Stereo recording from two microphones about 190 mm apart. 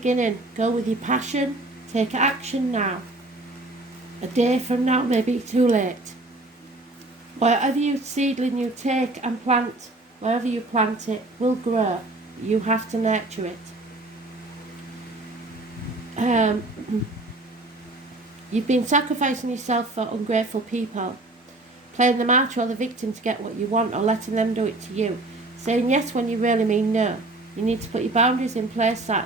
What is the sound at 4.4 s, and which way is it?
Speech, 35° right (ahead or behind).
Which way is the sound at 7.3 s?
35° right (ahead or behind).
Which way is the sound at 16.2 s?
40° right (ahead or behind).